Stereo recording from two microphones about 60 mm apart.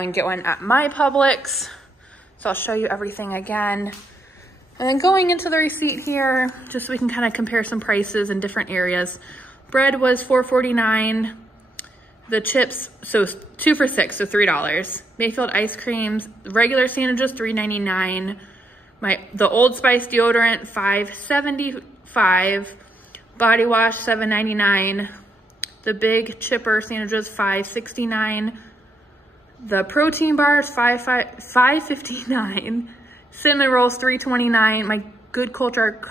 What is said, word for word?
and get one at my Publix. So I'll show you everything again. And then going into the receipt here, just so we can kind of compare some prices in different areas. Bread was four forty-nine. The chips, so two for six, so three dollars. Mayfield ice creams, regular sandwiches, three ninety-nine. My the Old Spice deodorant, five seventy-five. Body wash, seven ninety-nine. The big chipper sandwiches, five sixty-nine. The protein bars, five fifty-nine. Cinnamon rolls, three twenty-nine. My Good Culture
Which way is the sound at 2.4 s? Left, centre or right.
Left.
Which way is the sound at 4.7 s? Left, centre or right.
Left.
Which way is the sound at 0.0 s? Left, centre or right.
Left.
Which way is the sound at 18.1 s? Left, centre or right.
Left.